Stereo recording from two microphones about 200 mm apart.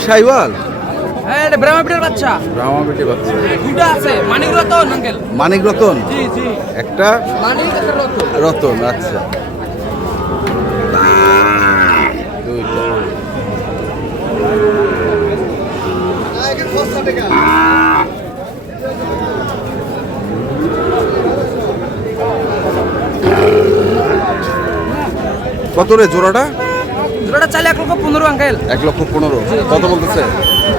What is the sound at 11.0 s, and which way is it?
Livestock, 55° left (ahead or behind).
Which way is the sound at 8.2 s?
Centre (ahead or behind).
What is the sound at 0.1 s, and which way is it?
Speech, 5° right (ahead or behind).